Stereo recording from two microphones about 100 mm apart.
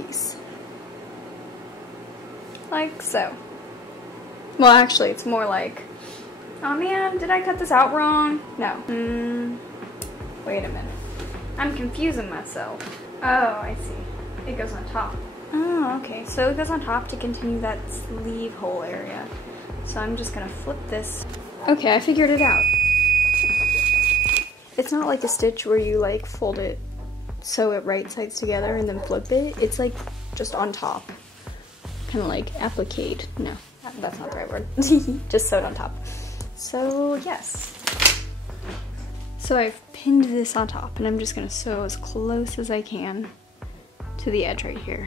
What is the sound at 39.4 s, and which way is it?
Speech, 70° left (ahead or behind).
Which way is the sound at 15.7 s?
25° left (ahead or behind).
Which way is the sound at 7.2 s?
20° left (ahead or behind).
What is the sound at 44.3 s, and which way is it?
Speech, 70° left (ahead or behind).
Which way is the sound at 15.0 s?
15° left (ahead or behind).